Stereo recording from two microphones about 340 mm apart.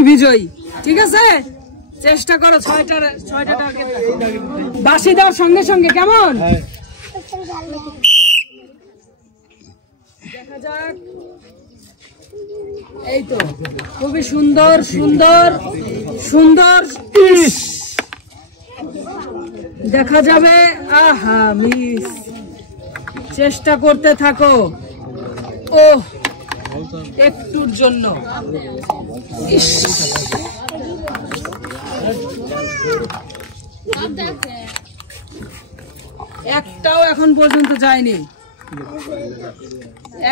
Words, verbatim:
বিজয়ী। ঠিক আছে, চেষ্টা করো ছয়টা ছয়টা টার্গেট। বাঁশি দেওয়ার সঙ্গে সঙ্গে কেমন দেখা যাক। এই তো খুবই সুন্দর সুন্দর সুন্দর দেখা যাবে। আহা মিস, চেষ্টা করতে থাকো। ও একটুর জন্য একটাও এখন পর্যন্ত যায়নি।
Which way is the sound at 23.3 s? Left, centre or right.
Left.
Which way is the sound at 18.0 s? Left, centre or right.
Centre.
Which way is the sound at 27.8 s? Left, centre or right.
Left.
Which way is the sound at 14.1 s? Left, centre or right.
Left.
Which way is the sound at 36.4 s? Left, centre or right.
Left.